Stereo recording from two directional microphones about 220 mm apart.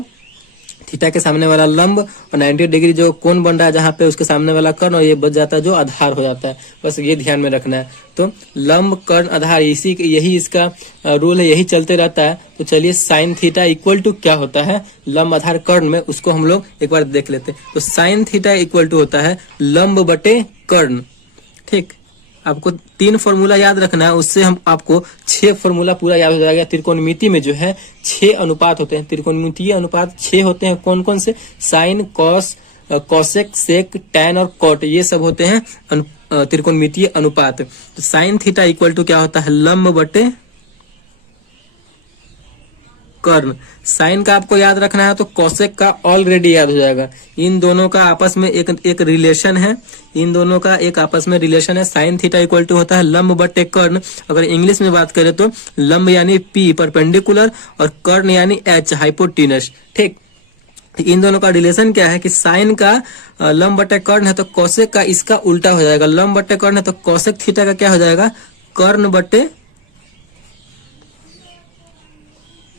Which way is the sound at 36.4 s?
45° left (ahead or behind).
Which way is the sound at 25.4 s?
40° left (ahead or behind).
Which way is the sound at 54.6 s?
55° left (ahead or behind).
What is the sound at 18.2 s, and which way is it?
Speech, 45° left (ahead or behind).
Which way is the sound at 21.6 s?
55° left (ahead or behind).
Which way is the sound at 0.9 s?
40° left (ahead or behind).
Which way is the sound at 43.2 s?
60° left (ahead or behind).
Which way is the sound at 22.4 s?
55° left (ahead or behind).